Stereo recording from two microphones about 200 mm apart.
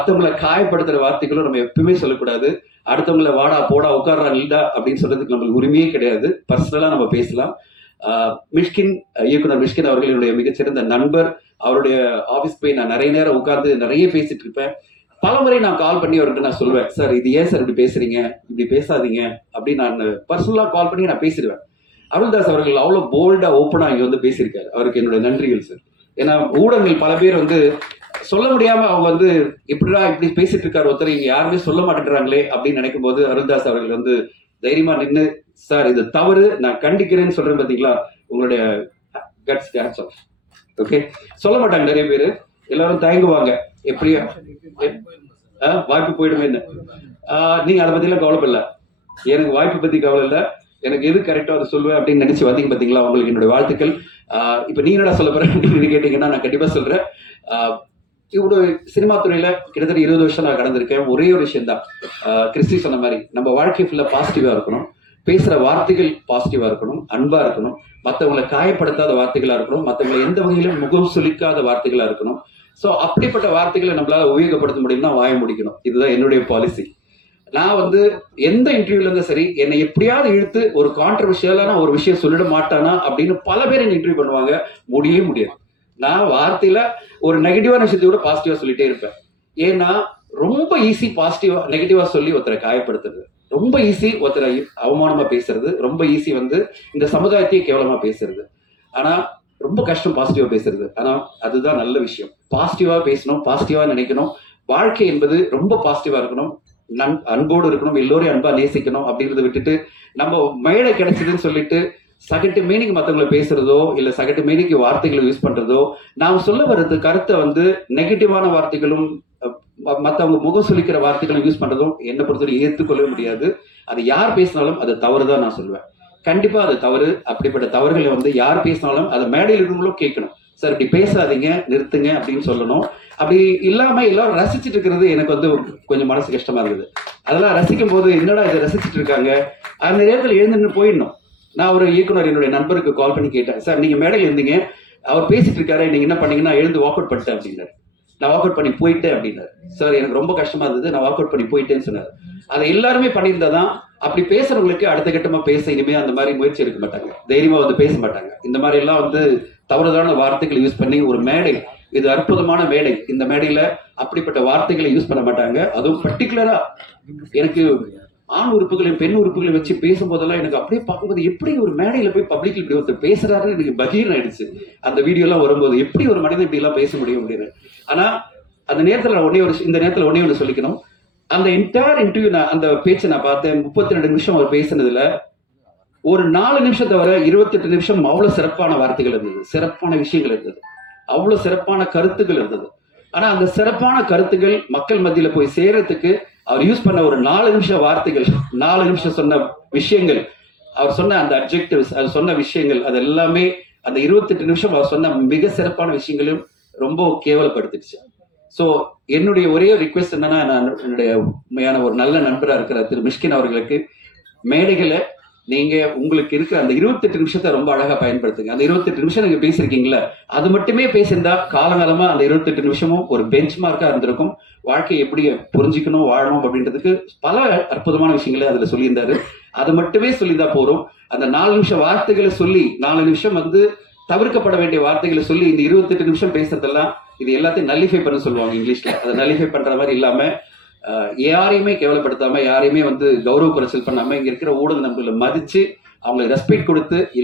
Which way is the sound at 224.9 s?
55° left (ahead or behind).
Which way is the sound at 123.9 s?
55° left (ahead or behind).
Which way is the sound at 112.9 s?
55° left (ahead or behind).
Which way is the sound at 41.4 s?
55° left (ahead or behind).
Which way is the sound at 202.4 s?
55° left (ahead or behind).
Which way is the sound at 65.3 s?
55° left (ahead or behind).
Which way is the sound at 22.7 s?
55° left (ahead or behind).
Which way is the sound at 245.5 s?
55° left (ahead or behind).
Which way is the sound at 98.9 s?
55° left (ahead or behind).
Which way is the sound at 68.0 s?
55° left (ahead or behind).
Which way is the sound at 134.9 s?
55° left (ahead or behind).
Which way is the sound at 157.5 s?
55° left (ahead or behind).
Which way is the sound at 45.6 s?
55° left (ahead or behind).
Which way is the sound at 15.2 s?
55° left (ahead or behind).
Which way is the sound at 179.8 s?
55° left (ahead or behind).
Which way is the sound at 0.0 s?
55° left (ahead or behind).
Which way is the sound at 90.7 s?
55° left (ahead or behind).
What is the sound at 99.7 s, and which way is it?
A man's voice, 55° left (ahead or behind).